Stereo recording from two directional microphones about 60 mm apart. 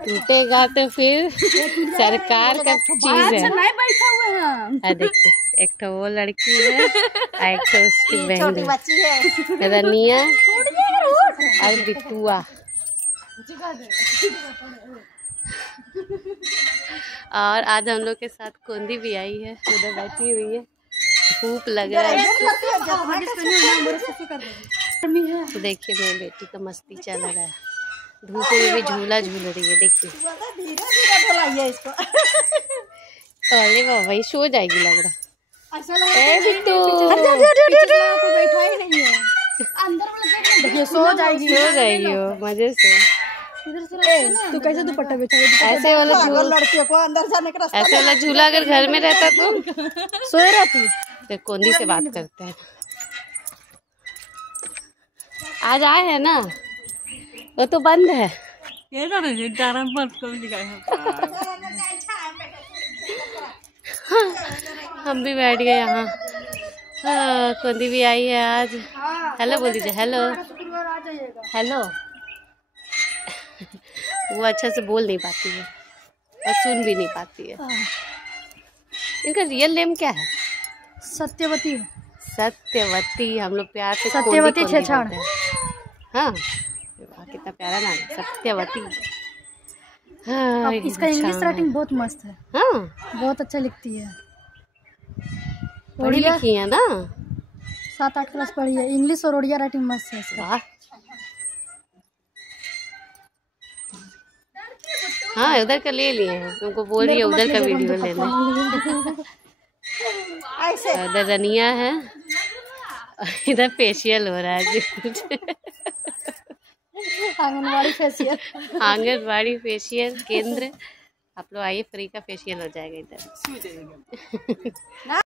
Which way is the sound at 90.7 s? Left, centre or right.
Centre.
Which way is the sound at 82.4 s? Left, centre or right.
Left.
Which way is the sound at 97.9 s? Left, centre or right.
Centre.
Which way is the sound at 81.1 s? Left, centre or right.
Centre.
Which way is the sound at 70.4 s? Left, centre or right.
Left.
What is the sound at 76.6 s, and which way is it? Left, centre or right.
Speech, centre.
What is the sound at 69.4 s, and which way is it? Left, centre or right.
Speech, centre.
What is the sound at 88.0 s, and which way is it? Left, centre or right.
Speech, left.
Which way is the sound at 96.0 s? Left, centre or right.
Left.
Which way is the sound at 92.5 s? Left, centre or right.
Left.